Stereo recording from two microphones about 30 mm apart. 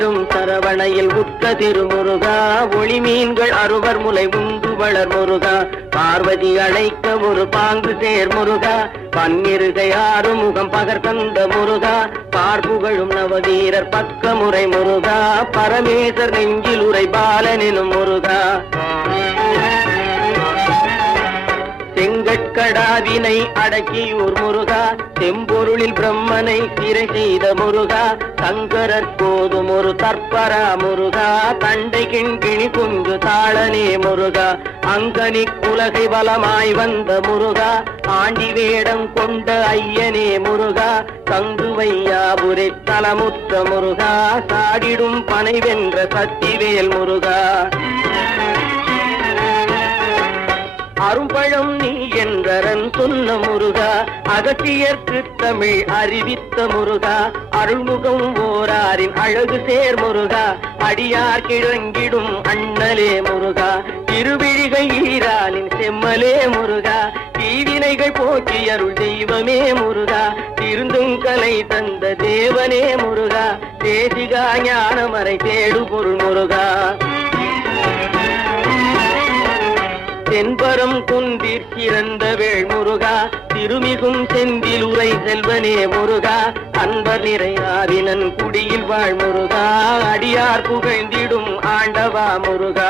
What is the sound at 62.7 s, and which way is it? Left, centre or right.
Music, right.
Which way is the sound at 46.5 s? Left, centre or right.
Right.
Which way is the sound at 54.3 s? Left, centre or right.
Right.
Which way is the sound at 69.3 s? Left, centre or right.
Right.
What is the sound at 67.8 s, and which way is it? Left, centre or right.
A man's voice, right.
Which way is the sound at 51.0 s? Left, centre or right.
Right.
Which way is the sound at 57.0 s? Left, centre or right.
Right.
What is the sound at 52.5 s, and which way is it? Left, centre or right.
Music, right.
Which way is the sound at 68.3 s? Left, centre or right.
Right.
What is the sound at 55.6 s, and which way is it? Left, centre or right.
Music, right.